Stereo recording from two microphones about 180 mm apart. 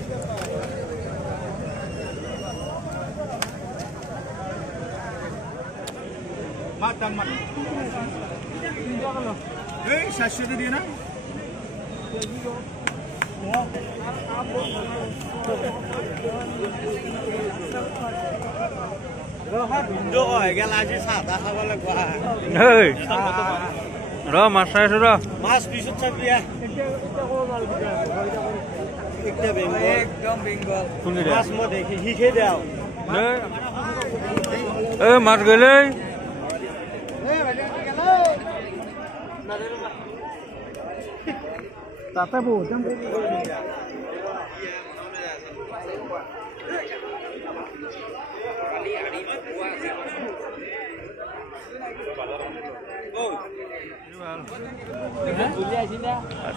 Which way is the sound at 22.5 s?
10° left (ahead or behind).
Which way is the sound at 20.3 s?
40° left (ahead or behind).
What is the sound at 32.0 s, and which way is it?
Speech, 50° left (ahead or behind).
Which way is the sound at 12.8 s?
80° left.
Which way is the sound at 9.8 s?
60° left (ahead or behind).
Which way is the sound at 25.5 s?
60° left (ahead or behind).